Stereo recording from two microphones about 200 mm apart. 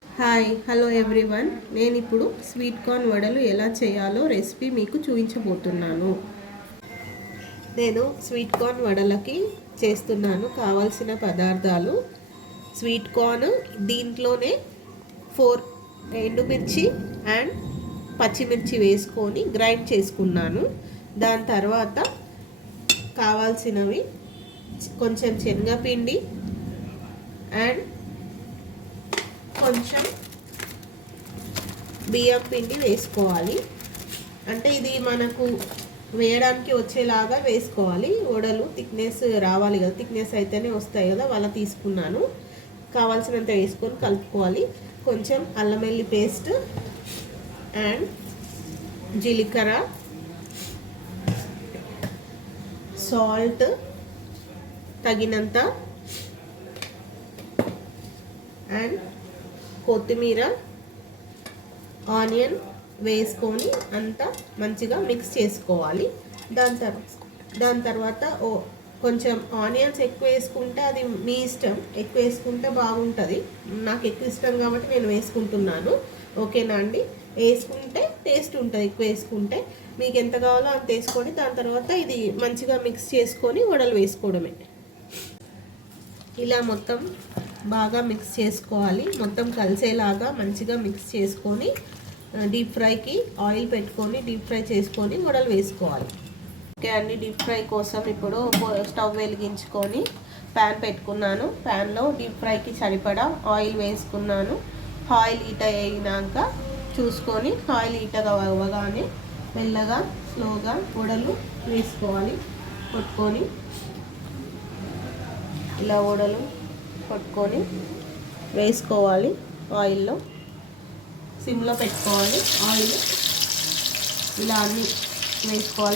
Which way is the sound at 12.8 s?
40° left (ahead or behind).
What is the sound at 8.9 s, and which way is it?
A woman's voice, 40° left (ahead or behind).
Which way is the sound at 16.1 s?
45° left (ahead or behind).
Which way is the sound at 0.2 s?
55° left (ahead or behind).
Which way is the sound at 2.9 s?
60° left (ahead or behind).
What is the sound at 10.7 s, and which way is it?
A woman's voice, 40° left (ahead or behind).